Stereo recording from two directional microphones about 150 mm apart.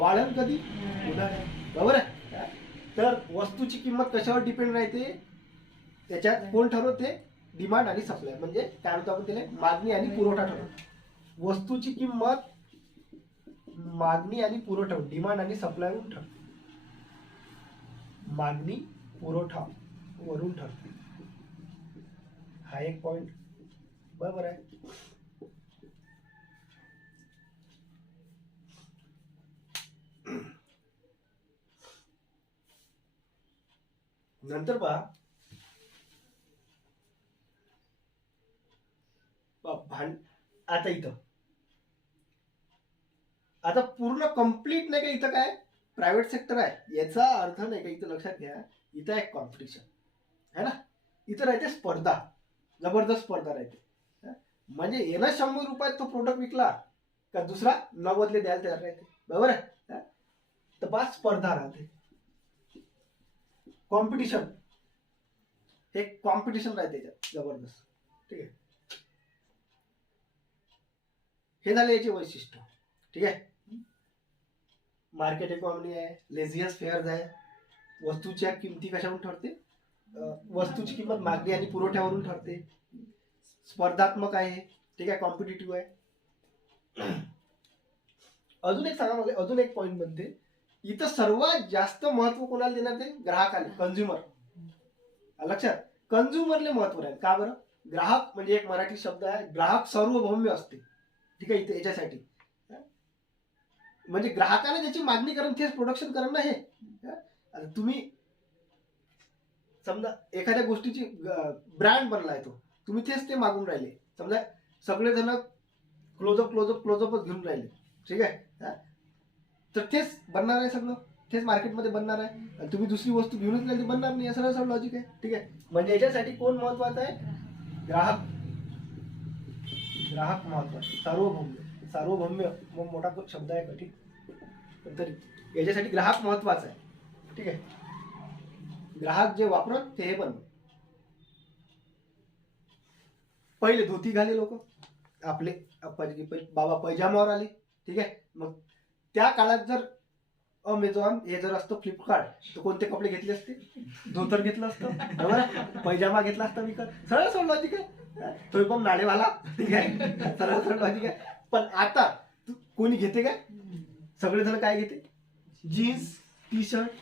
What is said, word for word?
वाढेल कधी उन्हाळ्यात, बरोबर आहे. तर वस्तूची किंमत कशावर डिपेंड राहते, त्याच्यात कोण ठरवते, डिमांड आणि सप्लाय, म्हणजे काय म्हणतो आपण त्याला, मागणी आणि पुरवठा ठरवतो. वस्तूची किंमत मागणी आणि पुरवठा, डिमांड आणि सप्लाय वरून ठरते. मागणी पुरवठा वरून ठरते, हा एक पॉइंट बरोबर आहे. नंतर पहा, भांड आता इथं आता पूर्ण कंप्लीट नाही का, इथं काय प्रायव्हेट सेक्टर आहे, याचा अर्थ नाही का, इथं लक्षात घ्या, इथं एक कॉम्पिटिशन है ना, इथं राहते स्पर्धा, जबरदस्त स्पर्धा राहते. म्हणजे येणं शंभर रुपयात तो प्रोडक्ट विकला का दुसरा नव्वदले द्यायला तयार राहते, बरोबर आहे. तर बा स्पर्धा राहते, कॉम्पिटिशन, हे कॉम्पिटिशन राहते त्याच्यात जबरदस्त. ठीक आहे, हे झाले याचे वैशिष्ट्य. ठीक आहे, मार्केट इकॉनॉमी आहे, लेझियस फेअर्स आहे, वस्तूच्या किमती कशावरून ठरते, वस्तूची किंमत मागणी आणि पुरवठ्यावरून ठरते, स्पर्धात्मक आहे. ठीक आहे, कॉम्पिटिटिव्ह आहे. अजून एक सांगा मला, अजून एक पॉइंट बनते इथं, सर्वात जास्त महत्व कोणाला देणार, ते ग्राहकाला, कंझ्युमर. लक्षात, कंझ्युमरले महत्व राहील. का बरं, ग्राहक म्हणजे एक मराठी शब्द आहे, ग्राहक सार्वभौम्य असते. ठीक आहे, इथे याच्यासाठी म्हणजे ग्राहकाने ज्याची मागणी करून तेच प्रोडक्शन करणं हे. आता तुम्ही समजा एखाद्या गोष्टीची ब्रँड बनला आहे, तो तुम्ही तेच ते मागून राहिले, समजा सगळेजण क्लोजअप क्लोजअप क्लोजअपच घेऊन राहिले. ठीक आहे, तर तेच बनणार आहे, सगळं तेच मार्केटमध्ये बनणार आहे, आणि तुम्ही दुसरी वस्तू घेऊनच नाही बनणार नाही, असं सगळं लॉजिक आहे. ठीक आहे, म्हणजे याच्यासाठी कोण महत्वाचं आहे, ग्राहक. ग्राहक महत्वाचं, सार्वभौम्य. सार्वभौम्य मोठा शब्द आहे, कठीण, पण तरी याच्यासाठी ग्राहक महत्वाचा आहे. ठीक आहे, ग्राहक जे वापरत ते हे बनव. पहिले धोती घाले लोक आपले, बाबा पैजामावर आले. ठीक आहे, मग त्या काळात जर अमेझॉन हे जर असतं, फ्लिपकार्ट, तर कोणते कपडे घेतले असते, धोतर घेतलं असतं, बरोबर, पैजामा घेतला असता विकत, सरळ सरळ लॉजिक आहे. तो पण नाडेवाला. ठीक आहे, सरळ सरळ लॉजिक आहे. पण आता कोणी घेते काय, सगळेजण काय घेते, जीन्स टी शर्ट,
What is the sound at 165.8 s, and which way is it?
Speech, 15° left (ahead or behind).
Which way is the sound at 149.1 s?
30° left (ahead or behind).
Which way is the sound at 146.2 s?
25° left (ahead or behind).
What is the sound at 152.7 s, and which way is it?
Speech, 25° left (ahead or behind).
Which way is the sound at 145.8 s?
10° left (ahead or behind).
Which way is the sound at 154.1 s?
15° left (ahead or behind).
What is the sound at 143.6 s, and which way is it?
Speech, 20° left (ahead or behind).